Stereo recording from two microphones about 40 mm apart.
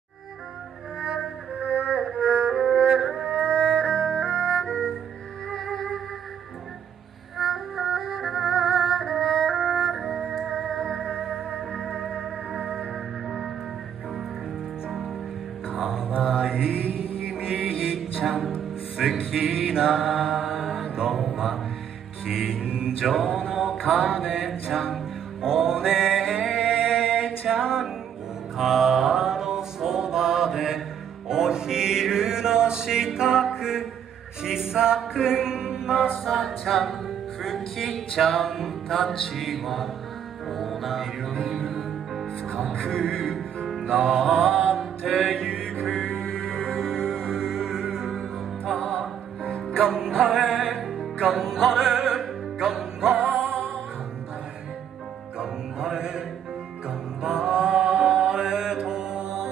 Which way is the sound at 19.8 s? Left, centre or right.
Centre.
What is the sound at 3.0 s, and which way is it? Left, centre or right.
Music, centre.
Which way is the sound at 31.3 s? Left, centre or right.
Centre.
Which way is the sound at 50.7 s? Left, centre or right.
Centre.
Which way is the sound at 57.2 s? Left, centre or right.
Centre.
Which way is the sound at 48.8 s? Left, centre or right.
Centre.